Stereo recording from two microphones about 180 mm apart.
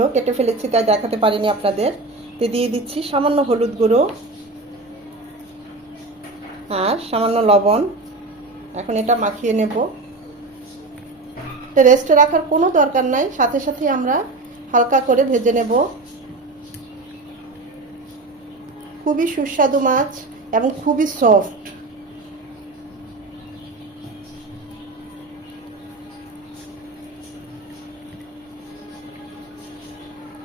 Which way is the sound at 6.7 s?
35° right (ahead or behind).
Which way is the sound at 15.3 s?
45° right (ahead or behind).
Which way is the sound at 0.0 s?
40° right (ahead or behind).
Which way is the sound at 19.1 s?
45° right (ahead or behind).